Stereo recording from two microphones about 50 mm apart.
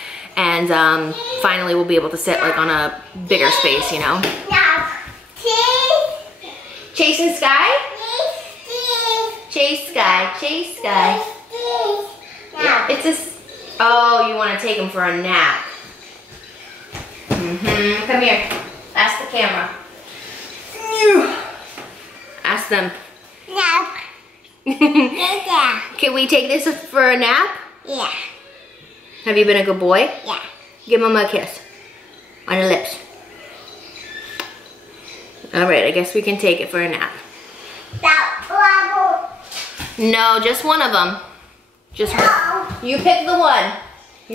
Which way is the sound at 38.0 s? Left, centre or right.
Right.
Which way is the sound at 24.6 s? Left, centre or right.
Centre.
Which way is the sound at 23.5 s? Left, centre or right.
Right.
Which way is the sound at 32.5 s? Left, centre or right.
Centre.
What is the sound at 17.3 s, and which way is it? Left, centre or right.
Speech, centre.